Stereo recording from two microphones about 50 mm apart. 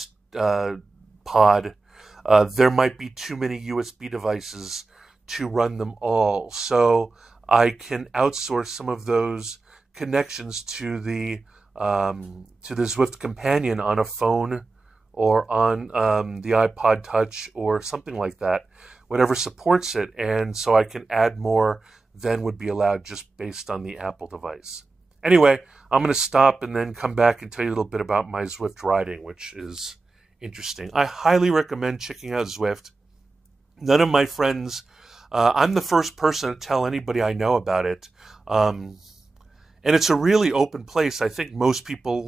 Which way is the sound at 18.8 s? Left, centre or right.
Centre.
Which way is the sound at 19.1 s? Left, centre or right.
Centre.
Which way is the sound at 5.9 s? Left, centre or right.
Centre.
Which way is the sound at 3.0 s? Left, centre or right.
Centre.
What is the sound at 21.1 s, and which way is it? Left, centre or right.
Speech, centre.